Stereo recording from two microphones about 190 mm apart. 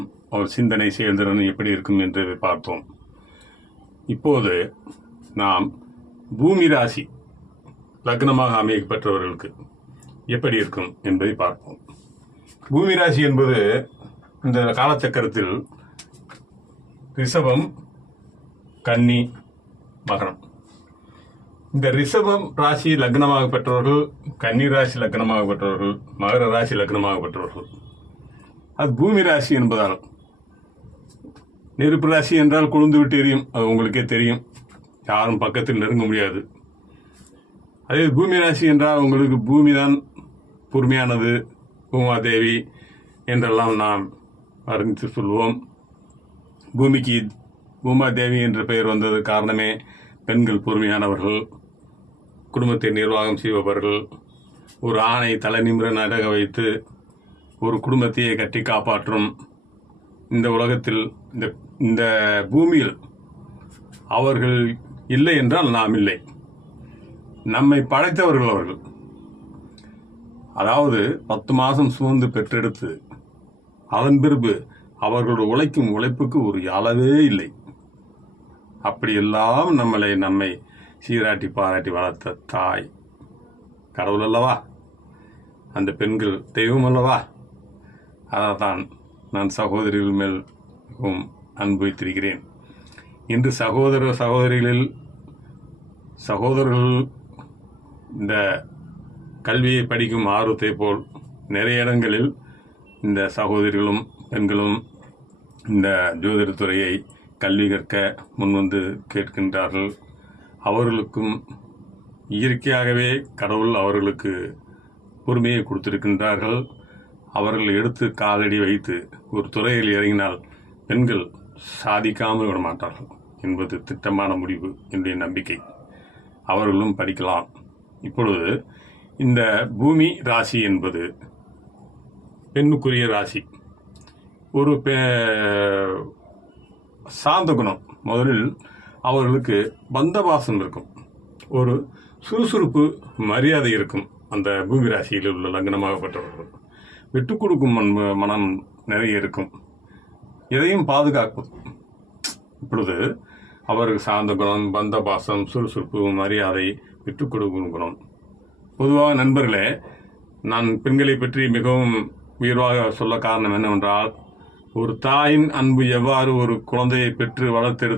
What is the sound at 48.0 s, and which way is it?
Speech, 15° right (ahead or behind).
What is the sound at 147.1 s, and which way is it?
A man's voice, 15° right (ahead or behind).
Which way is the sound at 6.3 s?
15° right (ahead or behind).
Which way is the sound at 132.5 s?
5° right (ahead or behind).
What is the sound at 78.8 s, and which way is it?
Speech, 15° right (ahead or behind).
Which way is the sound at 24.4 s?
5° right (ahead or behind).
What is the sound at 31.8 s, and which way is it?
A man's voice, 15° right (ahead or behind).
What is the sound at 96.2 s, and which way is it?
A man's voice, 10° right (ahead or behind).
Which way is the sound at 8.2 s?
15° right (ahead or behind).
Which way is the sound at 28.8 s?
15° right (ahead or behind).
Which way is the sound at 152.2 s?
15° right (ahead or behind).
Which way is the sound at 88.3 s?
10° right (ahead or behind).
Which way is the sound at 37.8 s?
10° right (ahead or behind).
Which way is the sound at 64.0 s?
15° right (ahead or behind).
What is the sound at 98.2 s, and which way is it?
A man's voice, 10° right (ahead or behind).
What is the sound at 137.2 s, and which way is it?
A man's voice, 10° right (ahead or behind).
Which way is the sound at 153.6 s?
15° right (ahead or behind).